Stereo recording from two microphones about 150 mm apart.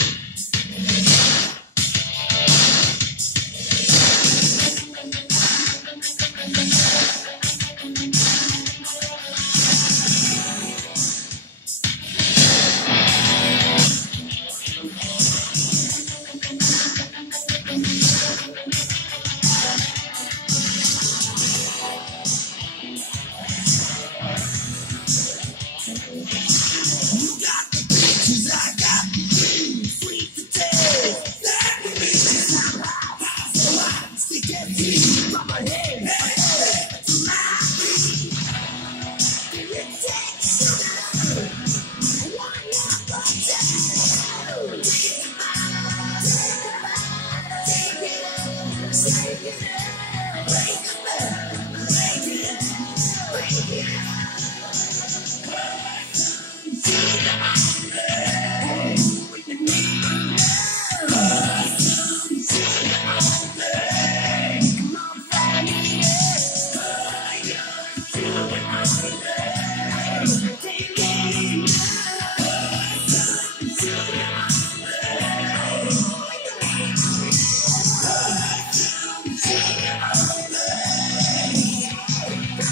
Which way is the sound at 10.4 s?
35° left (ahead or behind).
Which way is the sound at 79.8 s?
15° left (ahead or behind).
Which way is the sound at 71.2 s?
30° left (ahead or behind).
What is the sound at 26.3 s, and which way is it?
Music, 20° left (ahead or behind).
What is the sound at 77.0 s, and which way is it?
Music, 15° left (ahead or behind).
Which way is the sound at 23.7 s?
15° left (ahead or behind).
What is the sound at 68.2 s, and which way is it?
Music, 20° left (ahead or behind).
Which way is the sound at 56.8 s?
15° left (ahead or behind).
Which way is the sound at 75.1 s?
30° left (ahead or behind).